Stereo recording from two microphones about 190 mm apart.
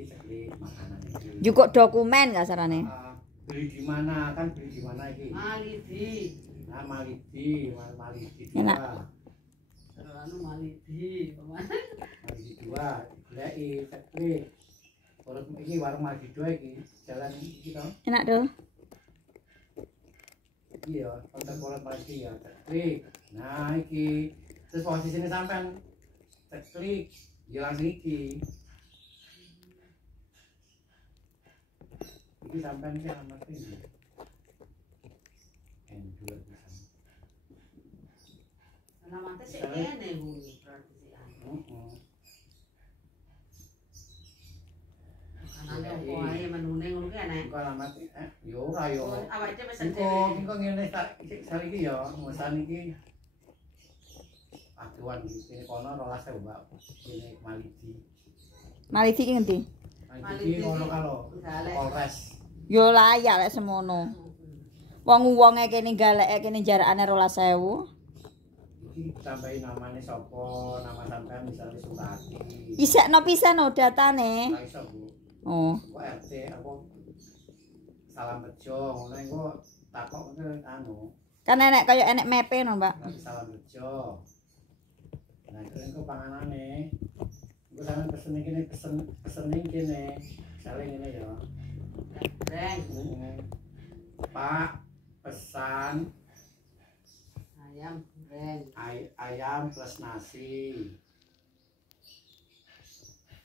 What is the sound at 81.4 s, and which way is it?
A woman's voice, 25° right (ahead or behind).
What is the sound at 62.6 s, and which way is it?
A woman's voice, 25° right (ahead or behind).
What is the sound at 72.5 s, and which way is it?
A woman's voice, 30° right (ahead or behind).